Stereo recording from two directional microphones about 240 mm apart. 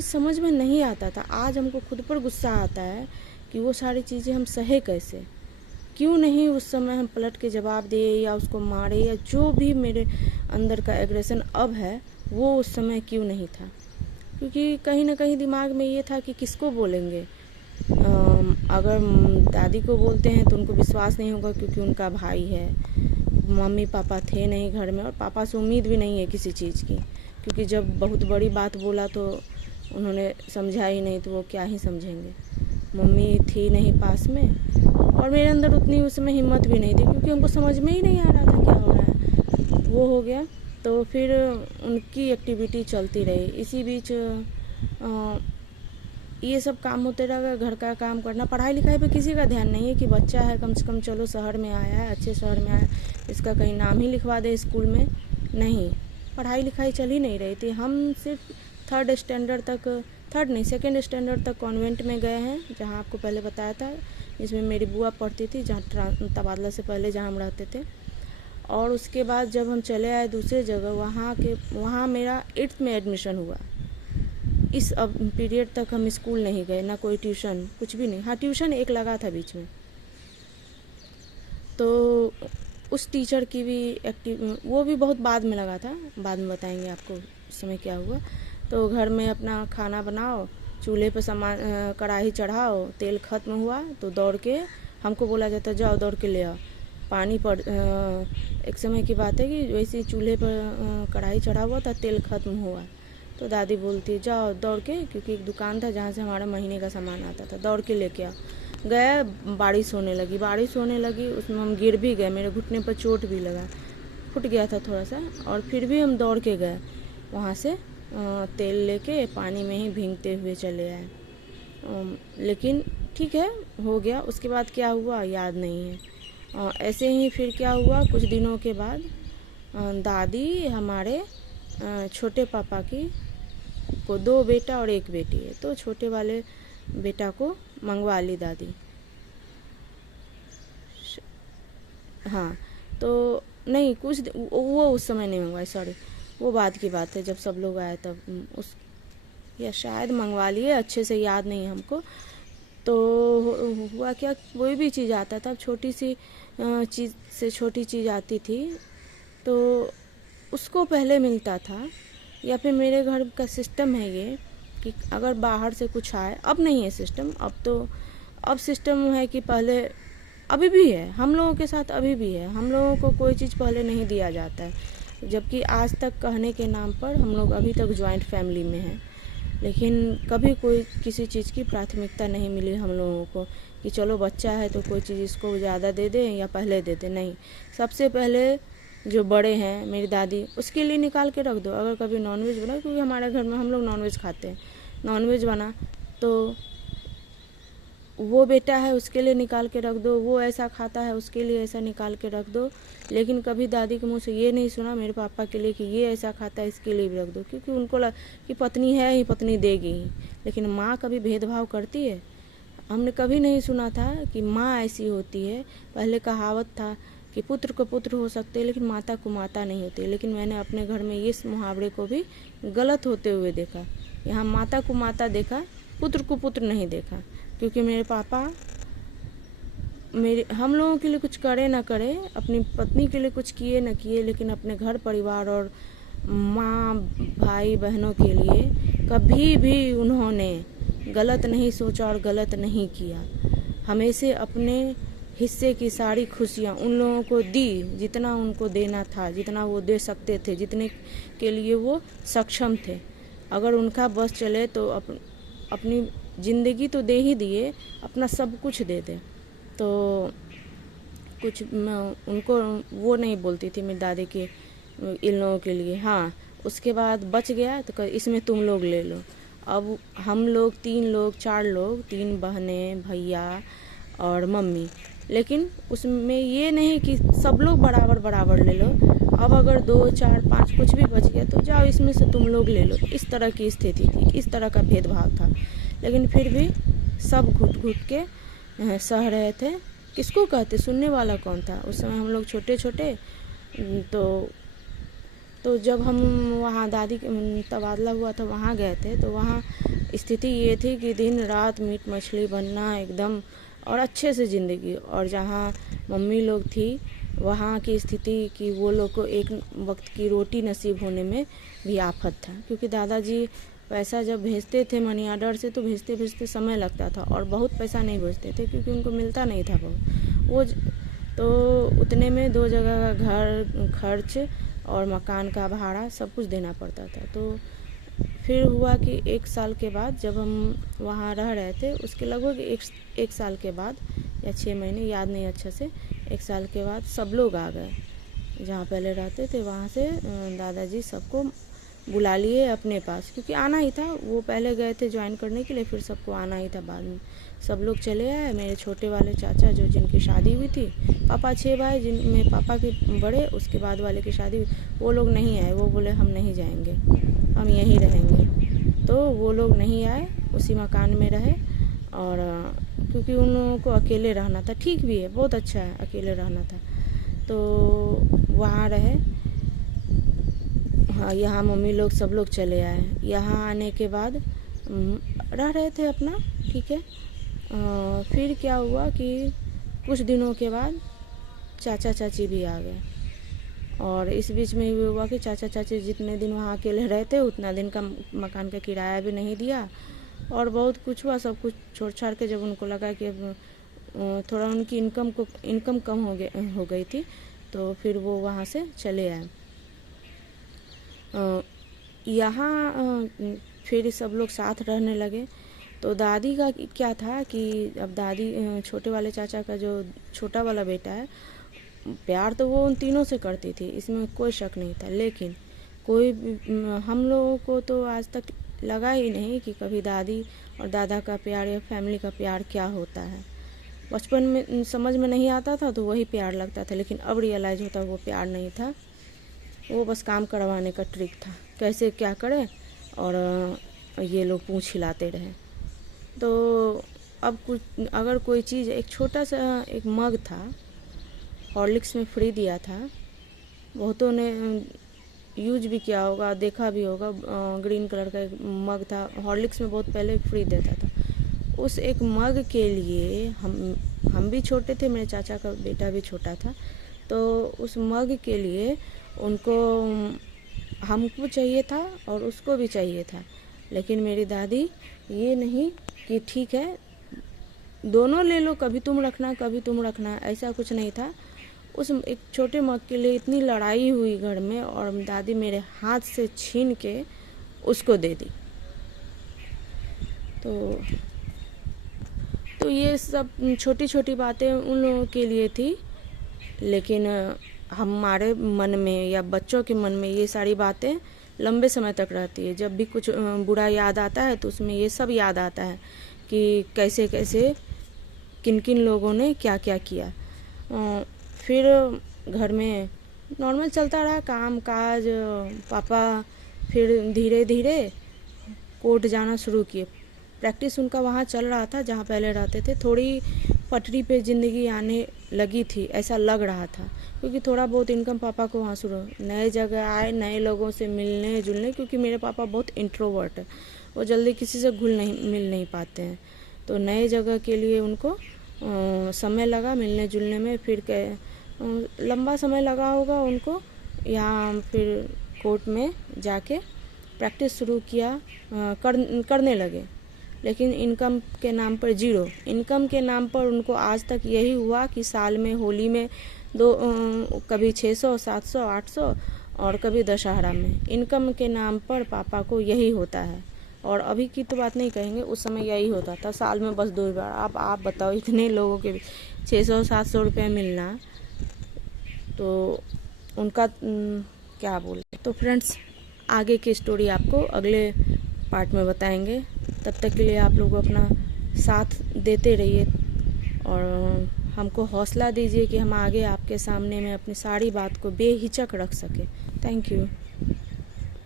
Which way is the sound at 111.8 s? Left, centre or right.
Right.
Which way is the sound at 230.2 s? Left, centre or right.
Right.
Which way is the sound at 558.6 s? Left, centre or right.
Right.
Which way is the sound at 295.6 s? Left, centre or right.
Right.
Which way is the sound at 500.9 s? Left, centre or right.
Right.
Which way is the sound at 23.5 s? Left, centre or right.
Right.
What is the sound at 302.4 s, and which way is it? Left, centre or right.
Speech, right.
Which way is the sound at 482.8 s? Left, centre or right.
Right.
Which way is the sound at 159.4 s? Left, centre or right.
Right.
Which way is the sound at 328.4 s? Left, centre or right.
Right.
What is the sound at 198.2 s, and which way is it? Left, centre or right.
Speech, right.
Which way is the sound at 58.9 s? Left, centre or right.
Right.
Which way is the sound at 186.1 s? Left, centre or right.
Right.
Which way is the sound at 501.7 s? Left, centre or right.
Right.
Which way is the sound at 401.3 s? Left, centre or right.
Right.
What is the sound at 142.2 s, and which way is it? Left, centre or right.
Speech, right.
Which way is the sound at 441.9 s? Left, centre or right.
Right.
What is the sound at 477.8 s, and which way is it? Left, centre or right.
Speech, right.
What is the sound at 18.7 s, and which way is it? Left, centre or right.
Speech, right.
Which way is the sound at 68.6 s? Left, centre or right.
Right.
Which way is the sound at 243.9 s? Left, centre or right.
Right.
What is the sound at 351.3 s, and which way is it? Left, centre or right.
Speech, right.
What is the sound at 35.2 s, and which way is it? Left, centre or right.
Speech, right.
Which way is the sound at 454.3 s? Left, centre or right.
Right.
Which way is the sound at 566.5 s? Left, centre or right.
Right.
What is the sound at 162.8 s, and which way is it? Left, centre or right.
Speech, right.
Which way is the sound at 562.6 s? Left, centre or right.
Right.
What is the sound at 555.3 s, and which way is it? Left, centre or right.
Speech, centre.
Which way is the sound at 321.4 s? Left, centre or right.
Right.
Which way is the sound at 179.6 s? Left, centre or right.
Right.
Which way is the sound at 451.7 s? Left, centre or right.
Right.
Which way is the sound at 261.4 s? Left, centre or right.
Right.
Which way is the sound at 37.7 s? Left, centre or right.
Right.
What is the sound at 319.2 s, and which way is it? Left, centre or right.
Speech, right.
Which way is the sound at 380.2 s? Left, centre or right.
Right.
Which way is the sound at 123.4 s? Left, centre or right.
Right.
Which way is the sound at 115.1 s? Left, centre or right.
Right.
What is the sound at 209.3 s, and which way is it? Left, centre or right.
A woman's voice, right.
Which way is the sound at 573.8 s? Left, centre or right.
Right.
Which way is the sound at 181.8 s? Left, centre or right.
Right.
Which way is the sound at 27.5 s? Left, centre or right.
Right.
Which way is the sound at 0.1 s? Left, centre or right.
Right.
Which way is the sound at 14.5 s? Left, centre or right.
Right.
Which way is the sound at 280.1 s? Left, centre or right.
Right.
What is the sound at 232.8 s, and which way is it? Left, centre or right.
Speech, right.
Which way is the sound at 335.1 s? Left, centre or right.
Right.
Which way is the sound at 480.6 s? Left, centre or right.
Right.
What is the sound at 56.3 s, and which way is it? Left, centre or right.
A woman's voice, right.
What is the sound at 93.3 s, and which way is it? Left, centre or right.
Speech, right.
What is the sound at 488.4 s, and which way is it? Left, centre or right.
Speech, right.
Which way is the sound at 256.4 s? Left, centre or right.
Right.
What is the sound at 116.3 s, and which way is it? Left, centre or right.
A woman's voice, right.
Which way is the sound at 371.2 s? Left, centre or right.
Right.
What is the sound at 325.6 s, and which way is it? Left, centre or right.
Speech, right.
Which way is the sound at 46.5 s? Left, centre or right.
Right.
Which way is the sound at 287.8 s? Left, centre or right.
Right.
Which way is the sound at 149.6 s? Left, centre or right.
Right.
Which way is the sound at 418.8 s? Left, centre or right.
Right.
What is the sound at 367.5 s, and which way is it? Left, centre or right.
Speech, right.